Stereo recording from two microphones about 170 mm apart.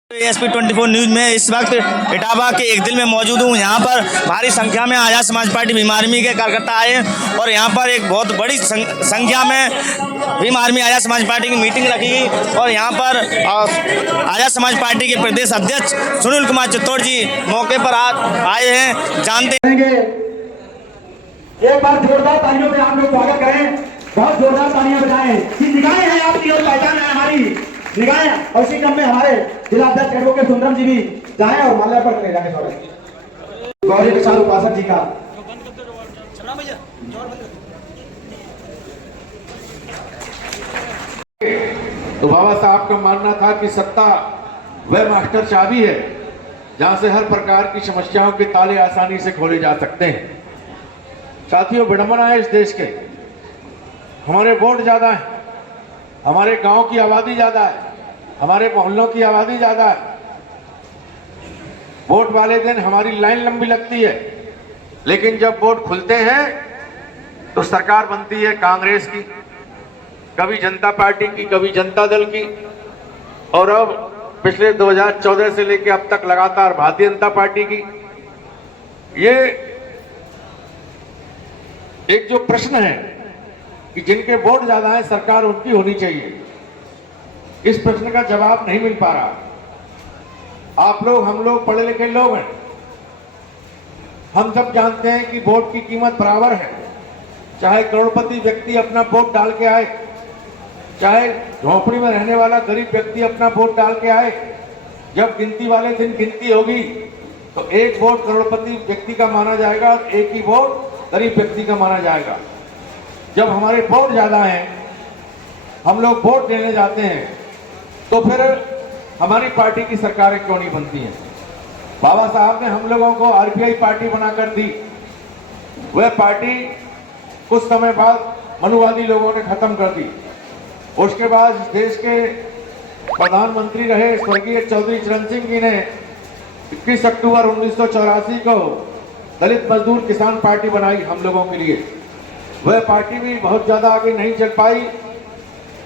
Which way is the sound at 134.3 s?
55° right (ahead or behind).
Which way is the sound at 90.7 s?
45° right (ahead or behind).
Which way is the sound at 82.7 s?
50° right (ahead or behind).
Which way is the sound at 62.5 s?
45° right (ahead or behind).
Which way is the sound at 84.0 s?
45° right (ahead or behind).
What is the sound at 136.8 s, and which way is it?
A man's voice, 40° right (ahead or behind).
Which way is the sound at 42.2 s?
45° right (ahead or behind).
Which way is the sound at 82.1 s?
30° right (ahead or behind).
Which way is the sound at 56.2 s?
50° right (ahead or behind).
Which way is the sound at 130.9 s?
45° right (ahead or behind).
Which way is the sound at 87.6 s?
45° right (ahead or behind).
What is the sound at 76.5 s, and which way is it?
A man's voice, 10° right (ahead or behind).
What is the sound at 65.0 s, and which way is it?
A man's voice, 20° right (ahead or behind).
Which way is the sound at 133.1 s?
45° right (ahead or behind).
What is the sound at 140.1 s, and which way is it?
A man's voice, 45° right (ahead or behind).